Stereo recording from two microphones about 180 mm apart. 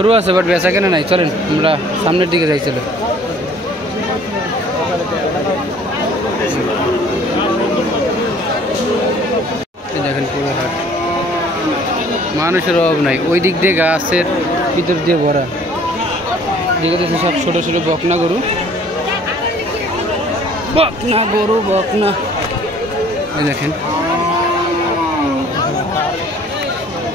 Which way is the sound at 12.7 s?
5° left (ahead or behind).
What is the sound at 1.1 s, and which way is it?
Speech, 30° right (ahead or behind).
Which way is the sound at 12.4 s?
15° right (ahead or behind).